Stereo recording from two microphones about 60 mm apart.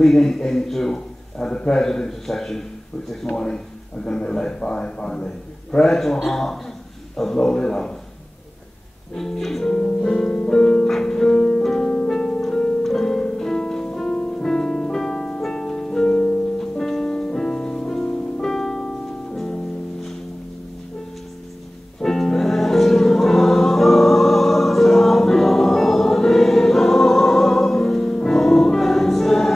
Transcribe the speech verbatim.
Leading into uh, the prayers of intercession, which this morning are going to be led by, by Lee. Prayer to a heart of lowly love.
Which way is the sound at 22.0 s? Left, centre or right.
Centre.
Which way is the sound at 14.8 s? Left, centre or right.
Centre.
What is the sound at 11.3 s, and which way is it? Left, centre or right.
Music, centre.